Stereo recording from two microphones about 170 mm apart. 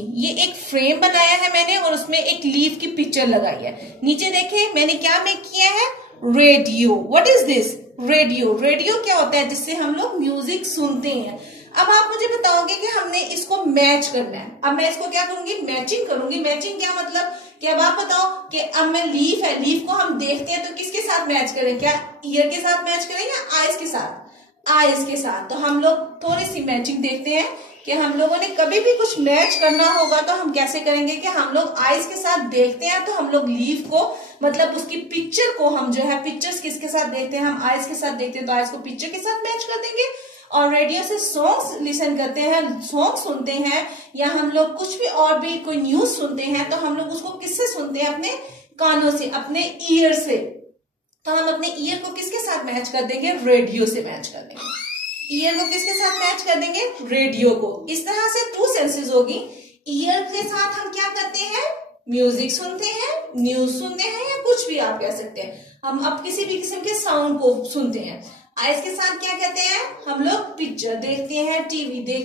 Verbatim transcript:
ये एक फ्रेम बनाया है मैंने और उसमें एक लीफ की पिक्चर लगाई है। नीचे देखें मैंने क्या मेक किया है, radio. What is this, radio. Radio क्या होता है, जिससे हम लोग म्यूजिक सुनते हैं। अब आप मुझे बताओगे कि हमने इसको मैच करना है। अब मैं इसको क्या करूंगी, मैचिंग करूंगी। मैचिंग क्या मतलब कि अब आप बताओ कि अब मैं लीफ है, लीफ को हम देखते हैं तो किसके साथ मैच करें, क्या ईयर के साथ मैच करें या आईज के साथ, आईज के साथ। तो हम लोग थोड़ी सी मैचिंग देखते हैं कि हम लोगों ने कभी भी कुछ मैच करना होगा तो हम कैसे करेंगे कि हम लोग आईज के साथ देखते हैं तो हम लोग लीफ को मतलब उसकी पिक्चर को हम जो है पिक्चर्स किसके साथ देखते हैं, हम आईज के साथ देखते हैं तो आईज को पिक्चर के साथ मैच कर देंगे। और रेडियो से सॉन्ग्स लिसन करते हैं, सॉन्ग सुनते हैं या हम लोग कुछ भी और भी कोई न्यूज सुनते हैं तो हम लोग उसको किससे सुनते हैं, अपने कानों से, अपने ईयर से। तो हम अपने ईयर को किसके साथ मैच कर देंगे, रेडियो से मैच कर देंगे। ईयर को किसके साथ मैच कर देंगे, रेडियो को। इस तरह से टू सेंसेस होगी। ईयर के साथ हम क्या करते हैं, म्यूजिक सुनते हैं, न्यूज सुनते हैं या कुछ भी आप कह सकते हैं। हम अब किसी भी किस्म के साउंड को सुनते हैं। आईज के साथ क्या कहते हैं, हम लोग पिक्चर देखते हैं, टीवी देखते हैं।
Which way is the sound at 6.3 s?
55° right (ahead or behind).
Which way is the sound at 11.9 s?
70° right (ahead or behind).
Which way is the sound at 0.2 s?
60° right (ahead or behind).